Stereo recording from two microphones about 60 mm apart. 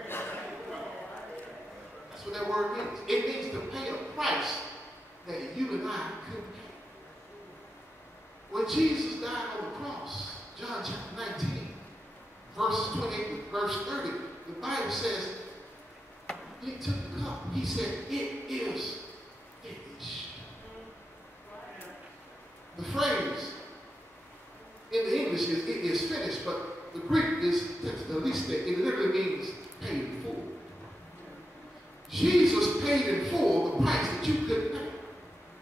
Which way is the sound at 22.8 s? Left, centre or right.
Centre.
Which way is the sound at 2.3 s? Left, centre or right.
Centre.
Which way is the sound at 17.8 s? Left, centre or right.
Centre.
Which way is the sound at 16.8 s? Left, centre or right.
Centre.